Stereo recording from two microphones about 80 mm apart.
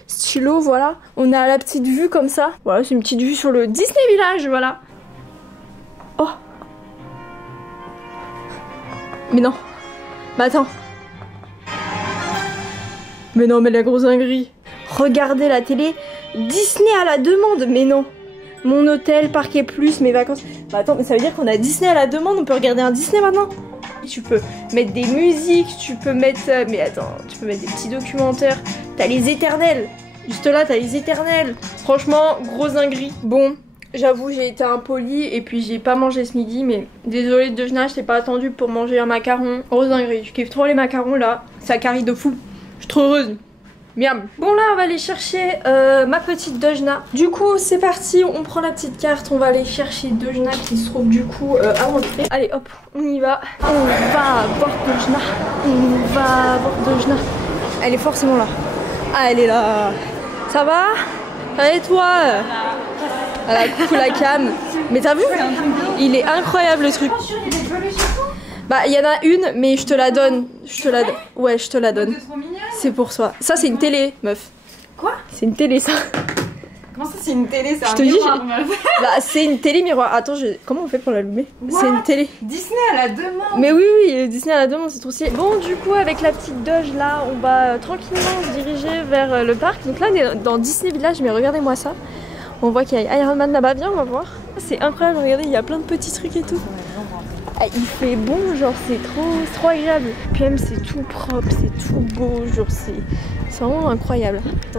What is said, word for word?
stylo, voilà. On a la petite vue comme ça. Voilà, c'est une petite vue sur le Disney Village, voilà. Oh. Mais non. Mais attends. Mais non, mais la grosse dinguerie. Regardez la télé. Disney à la demande, mais non. Mon hôtel, Parquet Plus, mes vacances. Bah attends, mais ça veut dire qu'on a Disney à la demande. On peut regarder un Disney maintenant. Tu peux mettre des musiques, tu peux mettre... Mais attends, tu peux mettre des petits documentaires. T'as les éternels. Juste là, t'as les éternels. Franchement, grosse dinguerie. Bon, j'avoue, j'ai été impolie et puis j'ai pas mangé ce midi. Mais désolée de deviner, je t'ai pas attendu pour manger un macaron. Grosse dinguerie, je kiffe trop les macarons là. Ça carie de fou. Je suis trop heureuse. Miam. Bon là on va aller chercher euh, ma petite Dejna. Du coup c'est parti, on prend la petite carte, on va aller chercher Dejna qui se trouve du coup euh, à l'entrée. Allez hop, on y va. On va voir Dejna. On va voir Dejna. Elle est forcément là. Ah elle est là. Ça va? Ça va et toi? Voilà, coucou la cam. Mais t'as vu? Il est incroyable le truc. Bah il y en a une mais je te la donne. Je te la donne. Ouais je te la donne. C'est pour soi. Ça c'est une télé meuf. Quoi? C'est une télé ça. Comment ça c'est une télé? C'est un te miroir dis, meuf. Bah c'est une télé miroir. Attends je... comment on fait pour l'allumer? C'est une télé. Disney à la demande. Mais oui oui Disney à la demande c'est trop stylé. Bon du coup avec la petite Doge là on va tranquillement se diriger vers le parc. Donc là on est dans Disney Village mais regardez-moi ça. On voit qu'il y a Iron Man là-bas. Viens on va voir. C'est incroyable regardez il y a plein de petits trucs et tout. Il fait bon, genre c'est trop, trop agréable. Puis même c'est tout propre, c'est tout beau, genre c'est vraiment incroyable.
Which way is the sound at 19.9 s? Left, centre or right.
Right.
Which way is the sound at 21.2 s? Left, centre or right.
Right.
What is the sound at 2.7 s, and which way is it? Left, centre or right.
Speech, left.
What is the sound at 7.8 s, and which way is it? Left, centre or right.
Music, centre.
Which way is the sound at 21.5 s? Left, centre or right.
Centre.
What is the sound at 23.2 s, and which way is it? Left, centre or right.
A woman's voice, right.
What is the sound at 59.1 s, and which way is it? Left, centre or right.
A woman's voice, centre.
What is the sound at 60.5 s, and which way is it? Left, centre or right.
A woman's voice, centre.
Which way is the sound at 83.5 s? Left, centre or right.
Centre.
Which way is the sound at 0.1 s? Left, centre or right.
Right.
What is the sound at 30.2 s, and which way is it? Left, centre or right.
A woman's voice, centre.